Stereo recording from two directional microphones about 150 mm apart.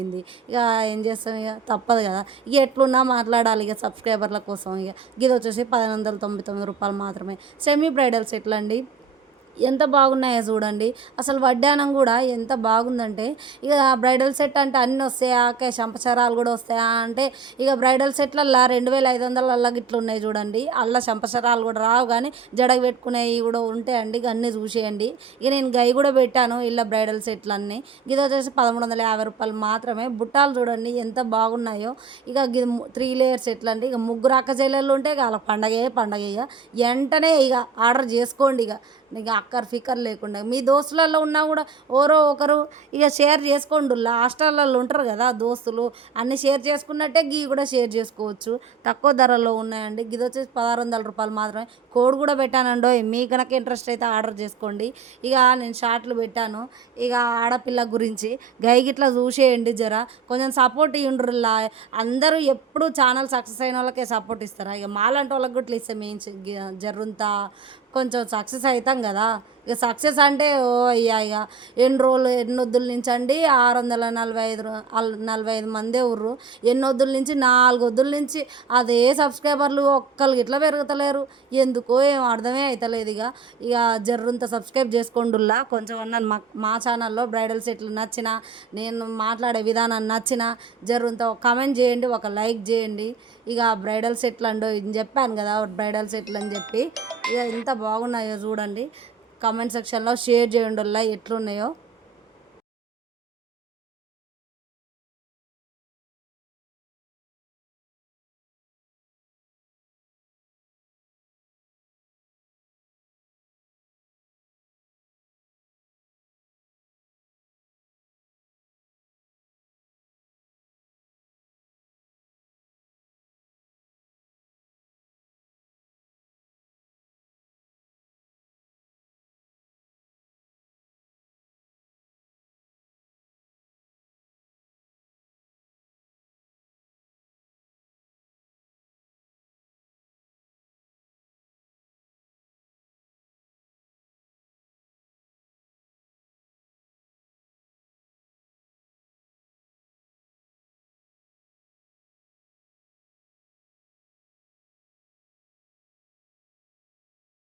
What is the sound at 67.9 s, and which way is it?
A woman's voice, 30° right (ahead or behind).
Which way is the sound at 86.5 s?
35° right (ahead or behind).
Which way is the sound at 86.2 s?
50° right (ahead or behind).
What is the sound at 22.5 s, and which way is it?
A woman's voice, 40° right (ahead or behind).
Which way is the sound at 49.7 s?
35° right (ahead or behind).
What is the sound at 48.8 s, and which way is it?
Speech, 55° right (ahead or behind).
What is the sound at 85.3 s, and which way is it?
Speech, 70° right (ahead or behind).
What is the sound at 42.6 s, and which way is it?
A woman's voice, 50° right (ahead or behind).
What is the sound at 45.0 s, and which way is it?
Speech, 40° right (ahead or behind).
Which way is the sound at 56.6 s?
20° right (ahead or behind).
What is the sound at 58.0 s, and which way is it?
Speech, 60° right (ahead or behind).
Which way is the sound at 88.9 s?
20° right (ahead or behind).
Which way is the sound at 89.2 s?
30° right (ahead or behind).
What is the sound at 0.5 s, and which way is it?
A woman's voice, 35° right (ahead or behind).